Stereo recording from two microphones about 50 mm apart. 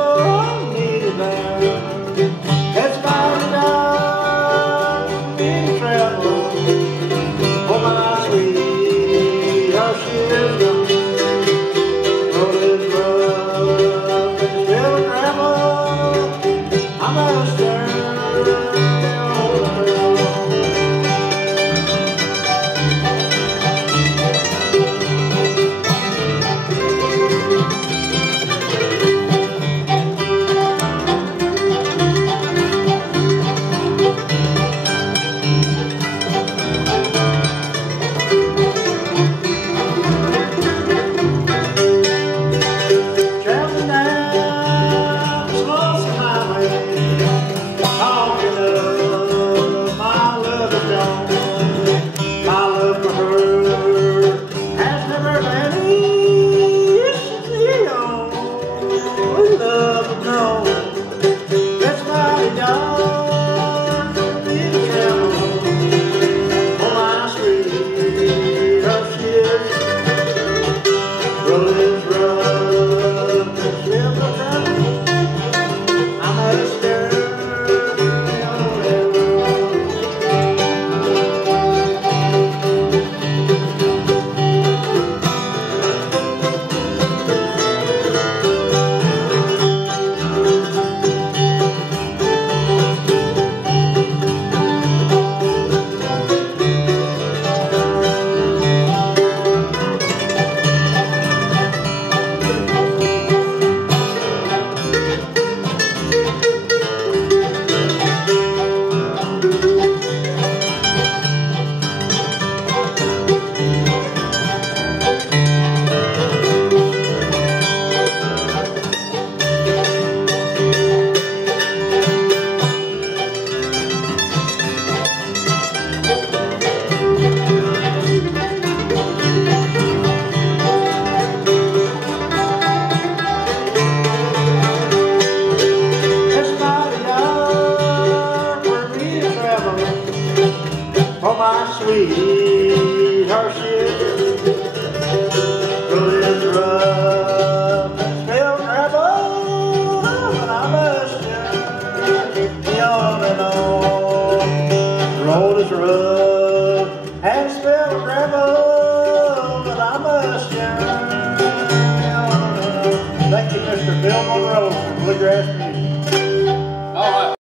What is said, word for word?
Oh, my sweet Hershey, road is rough and still travel, but I must journey on and on. Road is rough and still travel, but I must journey on and on. Thank you, Mister Bill Monroe, for Bluegrass Music.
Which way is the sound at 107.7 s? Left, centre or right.
Right.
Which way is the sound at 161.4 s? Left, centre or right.
Right.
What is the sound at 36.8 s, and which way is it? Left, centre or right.
Music, right.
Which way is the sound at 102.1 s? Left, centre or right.
Right.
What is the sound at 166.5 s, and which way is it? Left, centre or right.
Music, right.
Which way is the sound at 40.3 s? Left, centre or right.
Right.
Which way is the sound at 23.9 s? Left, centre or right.
Right.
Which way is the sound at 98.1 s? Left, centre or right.
Right.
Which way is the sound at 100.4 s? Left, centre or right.
Right.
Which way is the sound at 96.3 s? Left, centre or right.
Right.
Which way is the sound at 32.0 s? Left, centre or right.
Right.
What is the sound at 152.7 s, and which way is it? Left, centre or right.
Music, right.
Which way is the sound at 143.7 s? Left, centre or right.
Right.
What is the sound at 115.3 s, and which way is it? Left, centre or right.
Music, right.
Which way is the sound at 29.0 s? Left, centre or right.
Right.